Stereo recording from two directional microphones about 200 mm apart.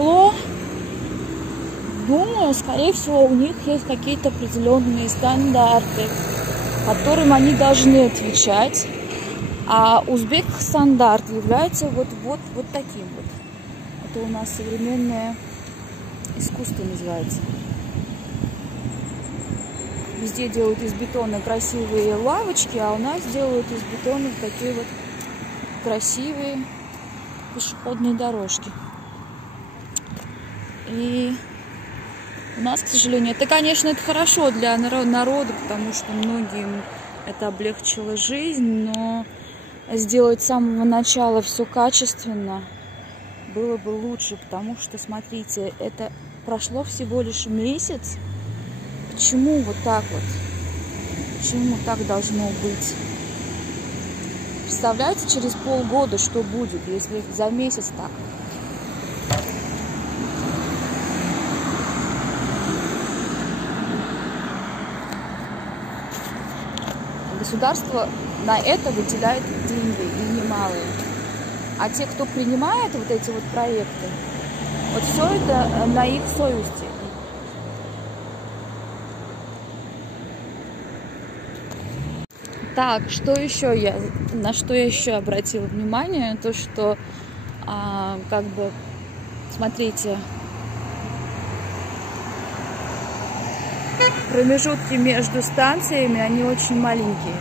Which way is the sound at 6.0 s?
55° right (ahead or behind).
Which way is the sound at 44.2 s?
10° right (ahead or behind).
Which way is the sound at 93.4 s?
45° left (ahead or behind).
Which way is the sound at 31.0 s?
35° right (ahead or behind).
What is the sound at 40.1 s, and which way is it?
Speech, 20° right (ahead or behind).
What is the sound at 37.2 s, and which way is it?
Speech, 10° right (ahead or behind).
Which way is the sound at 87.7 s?
25° right (ahead or behind).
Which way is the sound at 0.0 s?
25° right (ahead or behind).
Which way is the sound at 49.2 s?
55° right (ahead or behind).